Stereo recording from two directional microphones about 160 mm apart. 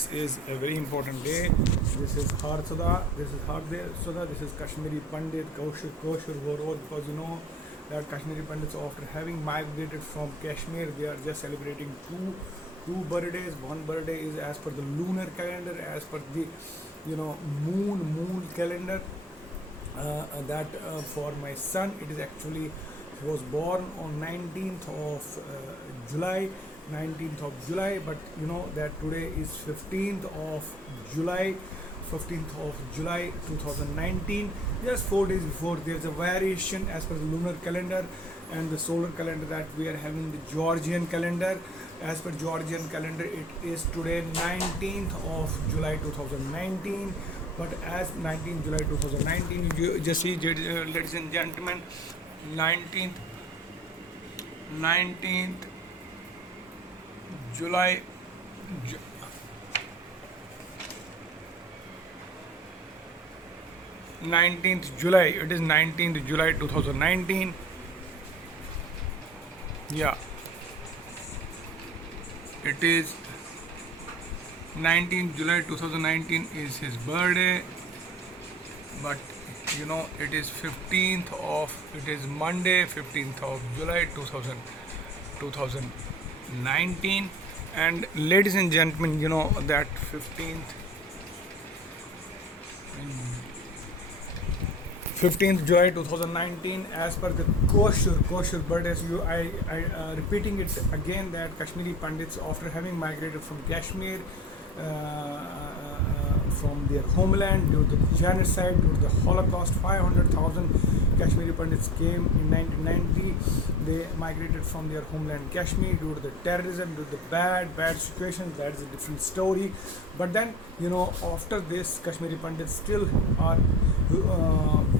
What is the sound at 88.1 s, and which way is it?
Speech, 25° left (ahead or behind).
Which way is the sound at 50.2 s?
30° left (ahead or behind).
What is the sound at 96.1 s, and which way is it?
A man's voice, 30° left (ahead or behind).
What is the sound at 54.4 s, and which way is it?
Speech, 20° left (ahead or behind).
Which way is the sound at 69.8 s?
5° left (ahead or behind).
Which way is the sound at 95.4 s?
75° left (ahead or behind).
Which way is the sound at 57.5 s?
20° left (ahead or behind).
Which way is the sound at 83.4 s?
10° left (ahead or behind).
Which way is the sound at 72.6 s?
10° left (ahead or behind).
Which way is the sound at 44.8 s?
Centre (ahead or behind).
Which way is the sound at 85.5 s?
5° left (ahead or behind).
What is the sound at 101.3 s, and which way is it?
Speech, 20° left (ahead or behind).